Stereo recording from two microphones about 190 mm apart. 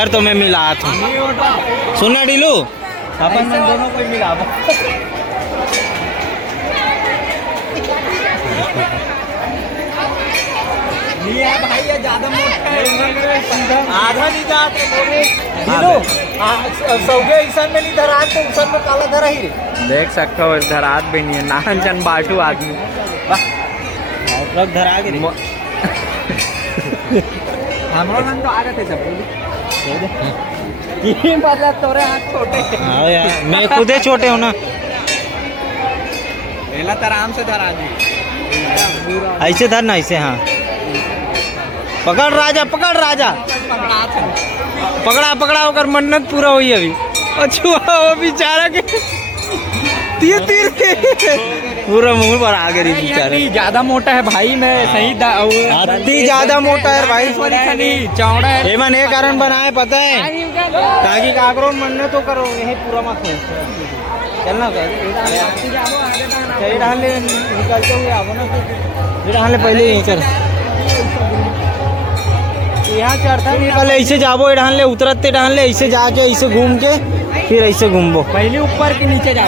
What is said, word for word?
तो मैं मिला हाथ में सोना डीलू अपन में दोनों को मिला ये भाई ये ज्यादा मोटा है आधा नहीं जाते डीलू सौगे ईसान में नहीं धरा तो ईसान में काला धरा ही देख सकते हो इधर हाथ भी नहीं है नाहन चंद बाटू आदमी ट्रक धरा के हमारा तो आ गए थे जब ये मतलब तोरे हाथ छोटे हाँ यार मैं खुद ही छोटे हूँ ना पहला तो आराम से धरा दी ऐसे धर ना ऐसे हाँ पकड़ राजा पकड़ राजा पकड़ा पकड़ा होकर मन्नत पूरा हुई अभी अच्छा वो बेचारा के तीर तीर के पूरा मुंह पर आ गई बेचारा ज्यादा मोटा है भाई मैं सही हाथी ज्यादा मोटा है भाई चौड़ा है एमन ये कारण बनाए पता है ताकि काकरो मन्ने तो करो यही पूरा मत चलना सही डाल ले निकलते हुए आओ ना फिर डाल ले पहले यहीं चल यहाँ चढ़ता निकल ऐसे जाबो डाल ले उतरते डाल ले ऐसे जाके ऐसे घूम के फिर ऐसे घूमबो पहले ऊपर के नीचे जा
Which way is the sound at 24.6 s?
45° right (ahead or behind).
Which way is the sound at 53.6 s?
5° left (ahead or behind).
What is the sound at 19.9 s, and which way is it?
Speech, 20° left (ahead or behind).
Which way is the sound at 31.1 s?
35° right (ahead or behind).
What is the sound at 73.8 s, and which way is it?
A man's voice, 5° left (ahead or behind).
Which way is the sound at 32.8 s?
40° right (ahead or behind).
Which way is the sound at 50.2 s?
15° left (ahead or behind).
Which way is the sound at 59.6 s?
30° left (ahead or behind).